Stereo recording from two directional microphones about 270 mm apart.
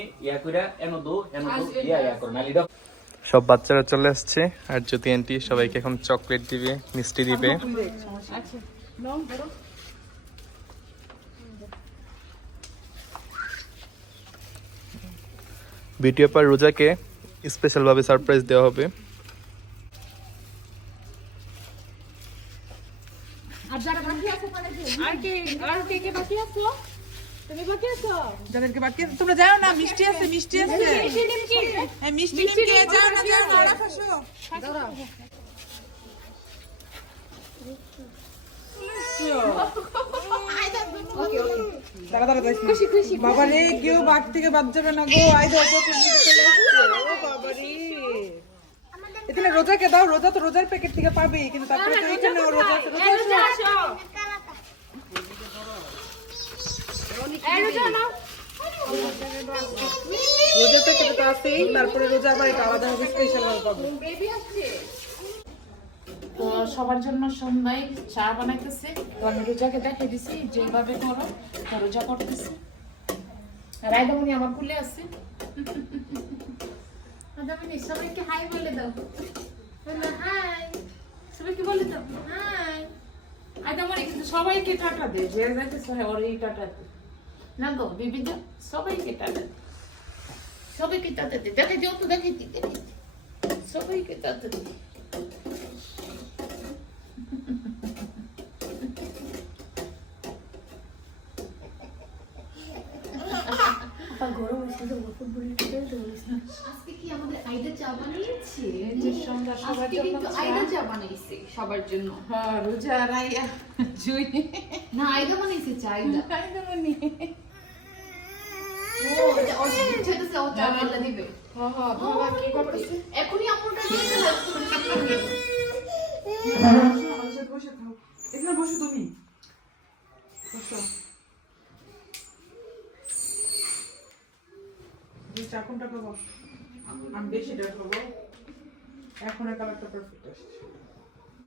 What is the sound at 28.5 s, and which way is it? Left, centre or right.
Speech, right.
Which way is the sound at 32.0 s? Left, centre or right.
Right.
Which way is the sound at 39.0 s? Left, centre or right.
Centre.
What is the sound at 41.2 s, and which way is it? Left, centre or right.
Speech, left.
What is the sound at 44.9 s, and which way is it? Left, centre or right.
Speech, left.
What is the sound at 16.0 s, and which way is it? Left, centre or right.
Speech, centre.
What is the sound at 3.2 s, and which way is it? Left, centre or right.
A man's voice, centre.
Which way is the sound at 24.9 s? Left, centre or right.
Centre.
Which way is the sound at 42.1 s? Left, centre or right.
Left.